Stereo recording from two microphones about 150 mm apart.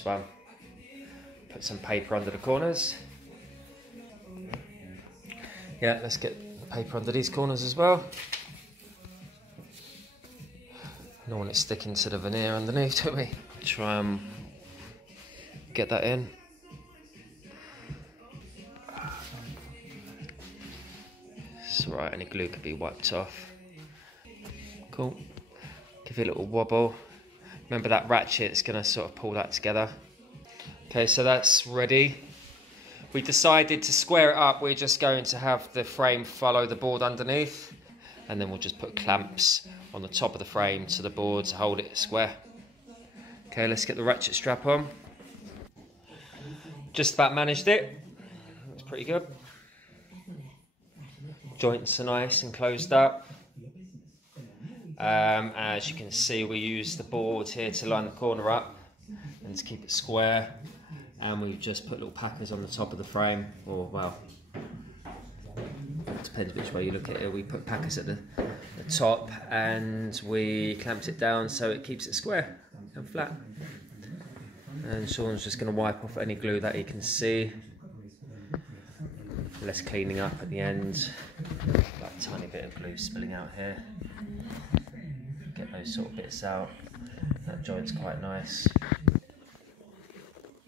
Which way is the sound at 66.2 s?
30° left (ahead or behind).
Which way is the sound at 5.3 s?
15° right (ahead or behind).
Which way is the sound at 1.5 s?
5° right (ahead or behind).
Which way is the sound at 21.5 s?
20° right (ahead or behind).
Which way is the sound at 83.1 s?
30° right (ahead or behind).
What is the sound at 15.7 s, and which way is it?
A man's voice, 25° right (ahead or behind).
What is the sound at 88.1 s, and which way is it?
Speech, 20° right (ahead or behind).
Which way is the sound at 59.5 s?
25° left (ahead or behind).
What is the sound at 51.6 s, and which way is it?
Speech, 15° left (ahead or behind).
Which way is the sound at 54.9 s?
5° left (ahead or behind).